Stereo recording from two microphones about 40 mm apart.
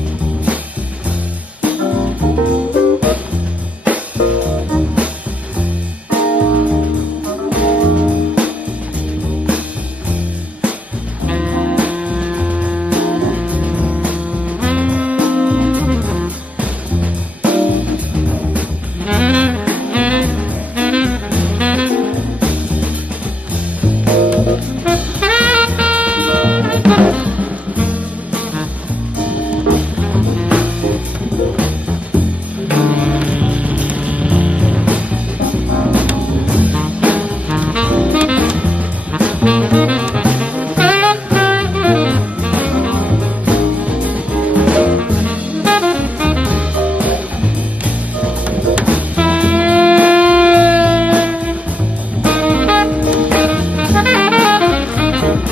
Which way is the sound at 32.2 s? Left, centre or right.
Right.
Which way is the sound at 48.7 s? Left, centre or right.
Right.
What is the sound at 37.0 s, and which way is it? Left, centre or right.
Music, right.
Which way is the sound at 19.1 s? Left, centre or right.
Right.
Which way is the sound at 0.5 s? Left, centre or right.
Right.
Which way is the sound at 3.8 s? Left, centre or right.
Right.